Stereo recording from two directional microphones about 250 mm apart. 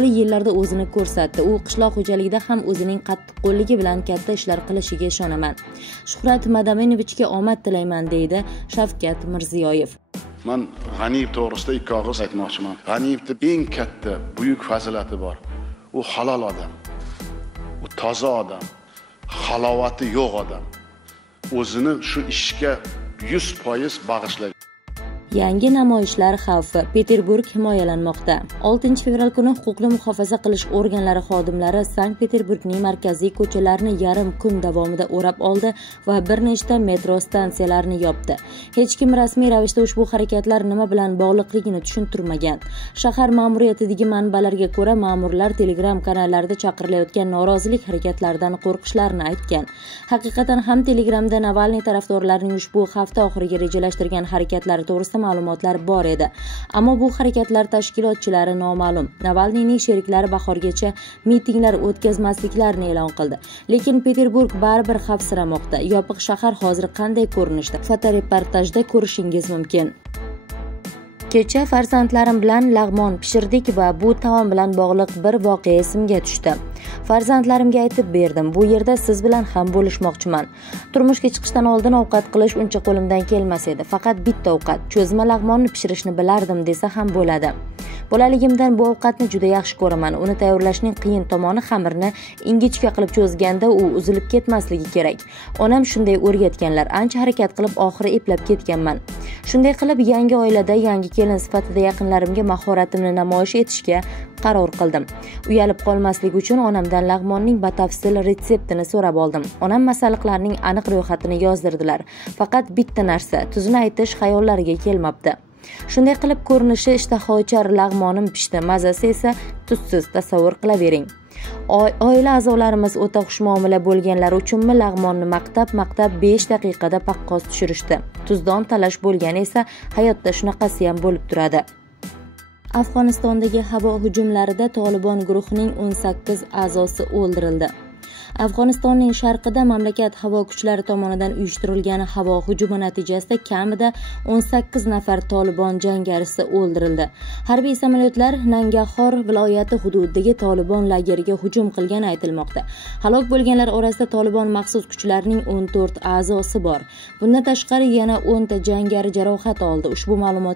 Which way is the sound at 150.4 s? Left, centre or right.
Right.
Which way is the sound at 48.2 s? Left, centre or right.
Right.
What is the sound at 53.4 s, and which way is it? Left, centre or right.
Speech, centre.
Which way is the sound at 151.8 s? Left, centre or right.
Centre.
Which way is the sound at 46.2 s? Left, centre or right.
Centre.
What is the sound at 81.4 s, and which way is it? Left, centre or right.
Speech, centre.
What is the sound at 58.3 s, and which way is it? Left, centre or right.
Speech, right.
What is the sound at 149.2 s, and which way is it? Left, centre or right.
Speech, centre.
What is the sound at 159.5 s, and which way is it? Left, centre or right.
Speech, right.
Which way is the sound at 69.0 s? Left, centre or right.
Centre.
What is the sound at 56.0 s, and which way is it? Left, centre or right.
A woman's voice, centre.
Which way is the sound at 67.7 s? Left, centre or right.
Centre.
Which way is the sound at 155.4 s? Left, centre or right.
Right.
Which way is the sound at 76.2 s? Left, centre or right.
Centre.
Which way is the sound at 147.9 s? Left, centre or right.
Right.